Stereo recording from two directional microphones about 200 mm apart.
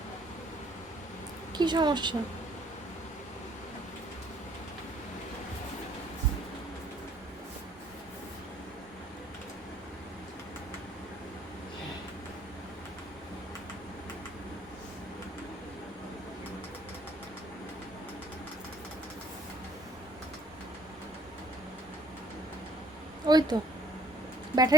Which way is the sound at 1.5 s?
20° right (ahead or behind).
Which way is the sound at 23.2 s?
20° right (ahead or behind).